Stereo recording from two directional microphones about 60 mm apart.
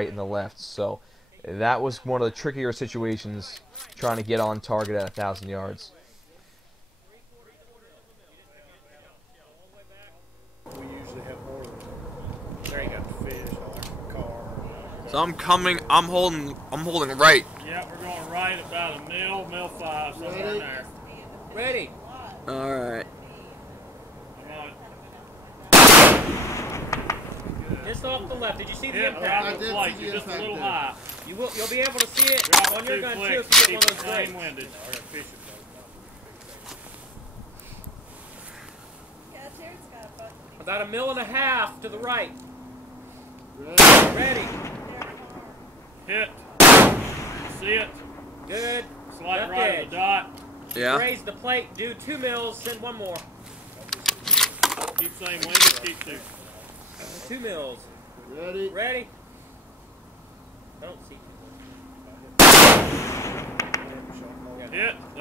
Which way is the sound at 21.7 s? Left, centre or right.
Right.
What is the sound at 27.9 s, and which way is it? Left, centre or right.
Speech, right.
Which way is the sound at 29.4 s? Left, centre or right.
Right.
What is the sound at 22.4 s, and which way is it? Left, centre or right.
Speech, centre.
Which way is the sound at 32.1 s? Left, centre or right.
Centre.